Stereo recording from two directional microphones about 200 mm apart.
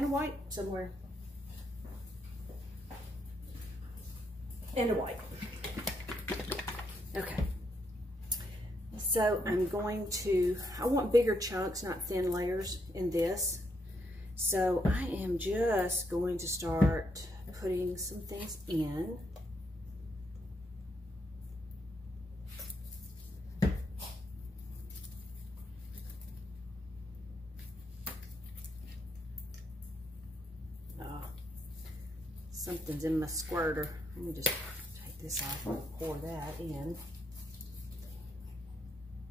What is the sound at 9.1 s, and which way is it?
Speech, 20° right (ahead or behind).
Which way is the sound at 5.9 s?
5° left (ahead or behind).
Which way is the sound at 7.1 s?
5° right (ahead or behind).